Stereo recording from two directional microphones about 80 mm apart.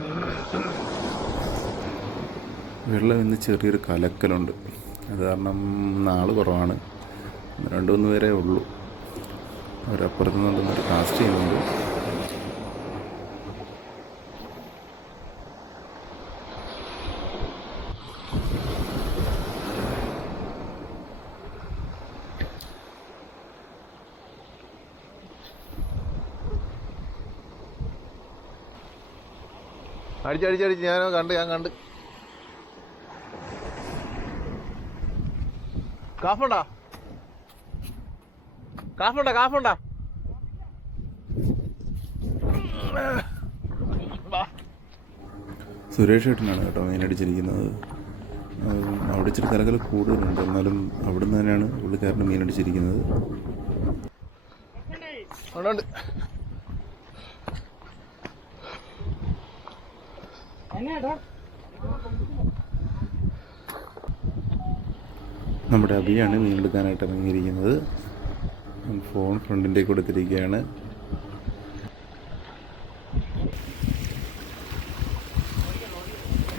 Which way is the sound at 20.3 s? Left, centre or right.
Right.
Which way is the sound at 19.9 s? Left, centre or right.
Centre.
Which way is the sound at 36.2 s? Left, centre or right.
Centre.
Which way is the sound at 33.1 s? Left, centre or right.
Left.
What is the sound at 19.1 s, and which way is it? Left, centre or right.
Vehicle, right.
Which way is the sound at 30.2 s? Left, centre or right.
Centre.